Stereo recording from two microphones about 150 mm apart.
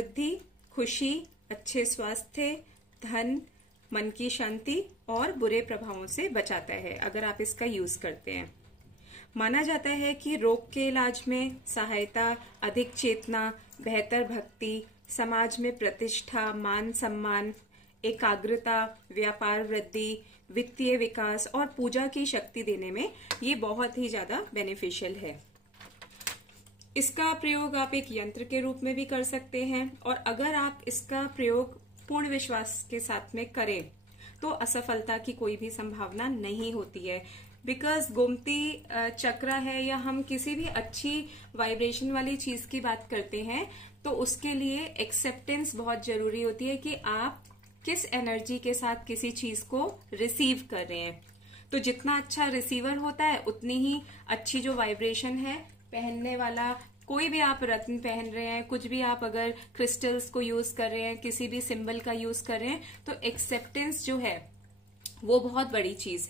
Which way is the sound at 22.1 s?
50° left (ahead or behind).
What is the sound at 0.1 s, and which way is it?
Speech, 50° left (ahead or behind).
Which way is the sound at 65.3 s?
40° left (ahead or behind).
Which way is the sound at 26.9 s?
45° left (ahead or behind).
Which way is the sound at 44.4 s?
50° left (ahead or behind).